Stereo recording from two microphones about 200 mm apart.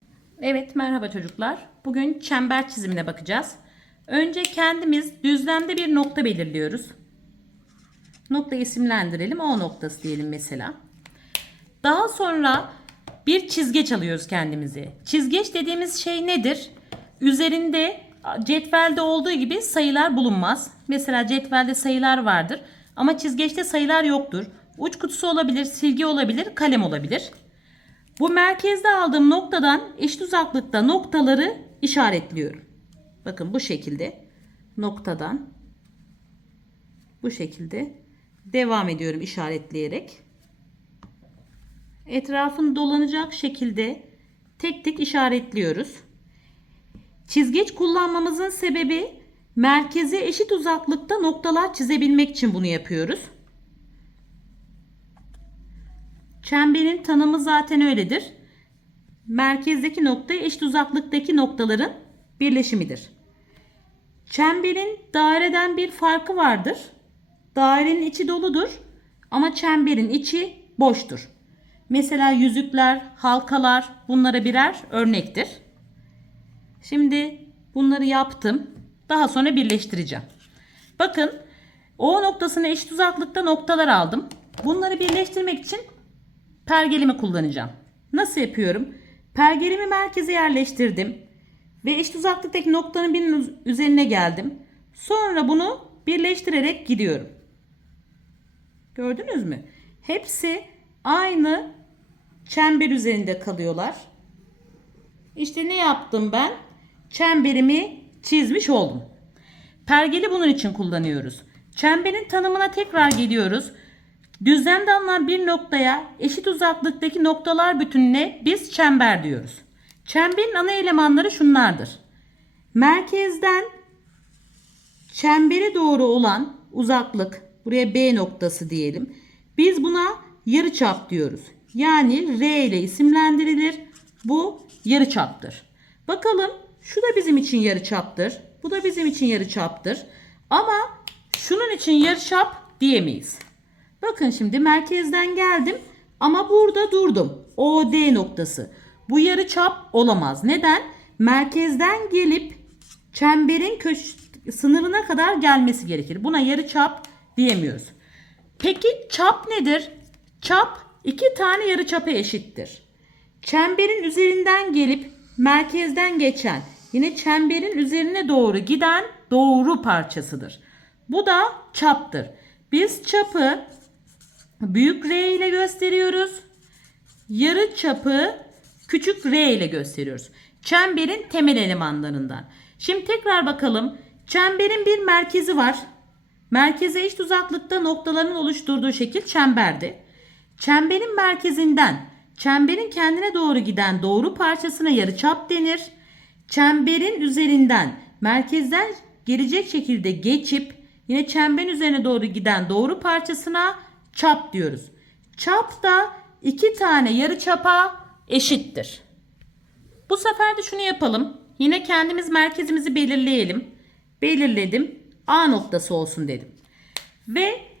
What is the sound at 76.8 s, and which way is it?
A woman's voice, centre (ahead or behind).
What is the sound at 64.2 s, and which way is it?
A woman's voice, 10° right (ahead or behind).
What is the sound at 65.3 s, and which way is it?
A woman's voice, 5° right (ahead or behind).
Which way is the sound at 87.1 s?
5° right (ahead or behind).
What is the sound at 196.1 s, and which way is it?
A woman's voice, 15° right (ahead or behind).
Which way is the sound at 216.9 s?
10° right (ahead or behind).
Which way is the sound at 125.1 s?
5° right (ahead or behind).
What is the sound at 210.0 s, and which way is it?
A woman's voice, 5° right (ahead or behind).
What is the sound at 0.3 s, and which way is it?
A woman's voice, 5° right (ahead or behind).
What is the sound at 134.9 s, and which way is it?
A woman's voice, 10° right (ahead or behind).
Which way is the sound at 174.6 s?
10° right (ahead or behind).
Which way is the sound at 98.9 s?
10° right (ahead or behind).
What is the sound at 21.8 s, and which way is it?
A woman's voice, 5° right (ahead or behind).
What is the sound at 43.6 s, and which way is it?
A woman's voice, 5° right (ahead or behind).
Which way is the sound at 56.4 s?
10° right (ahead or behind).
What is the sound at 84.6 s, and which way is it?
A man's voice, 15° right (ahead or behind).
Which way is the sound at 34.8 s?
15° right (ahead or behind).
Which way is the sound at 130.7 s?
5° right (ahead or behind).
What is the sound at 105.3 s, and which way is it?
A woman's voice, 20° right (ahead or behind).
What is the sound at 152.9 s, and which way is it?
A woman's voice, 10° right (ahead or behind).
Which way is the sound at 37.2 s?
10° right (ahead or behind).